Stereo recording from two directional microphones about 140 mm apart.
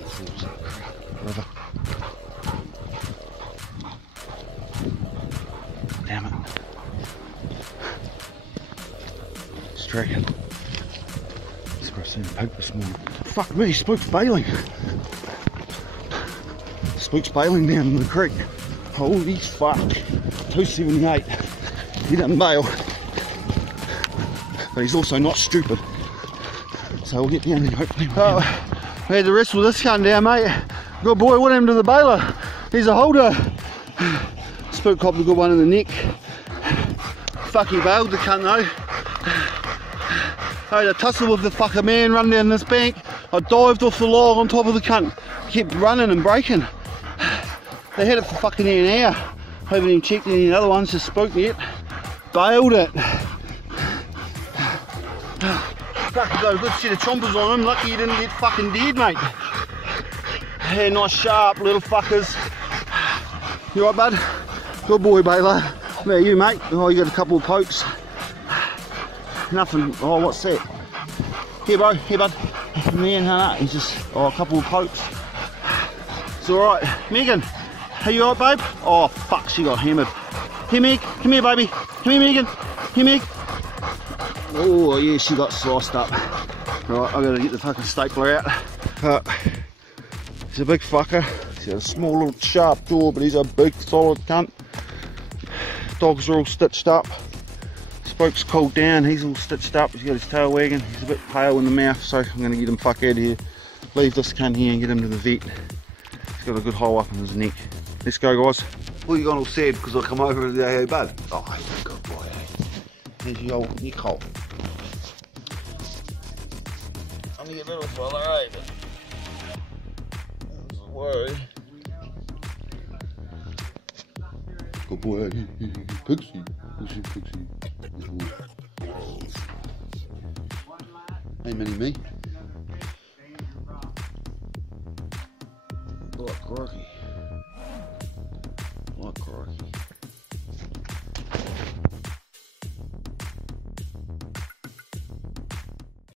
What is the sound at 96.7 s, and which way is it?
Speech, 30° left (ahead or behind).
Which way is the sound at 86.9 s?
10° left (ahead or behind).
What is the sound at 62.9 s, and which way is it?
Dog, centre (ahead or behind).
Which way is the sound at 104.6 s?
25° left (ahead or behind).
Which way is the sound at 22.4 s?
35° left (ahead or behind).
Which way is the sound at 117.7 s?
35° left (ahead or behind).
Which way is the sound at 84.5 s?
25° left (ahead or behind).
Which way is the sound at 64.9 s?
30° left (ahead or behind).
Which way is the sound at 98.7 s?
15° left (ahead or behind).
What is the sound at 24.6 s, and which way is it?
Speech, 25° left (ahead or behind).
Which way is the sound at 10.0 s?
Centre (ahead or behind).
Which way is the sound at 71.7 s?
40° left (ahead or behind).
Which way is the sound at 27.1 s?
30° left (ahead or behind).